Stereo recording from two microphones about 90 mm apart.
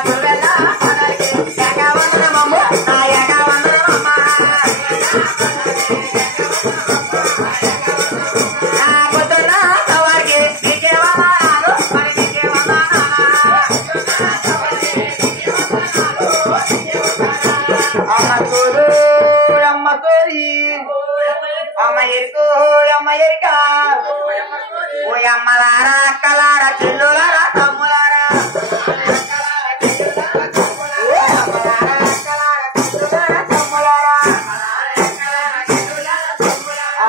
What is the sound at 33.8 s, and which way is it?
Music, 30° right (ahead or behind).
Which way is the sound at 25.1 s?
30° right (ahead or behind).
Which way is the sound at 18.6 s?
30° right (ahead or behind).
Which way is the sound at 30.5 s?
40° right (ahead or behind).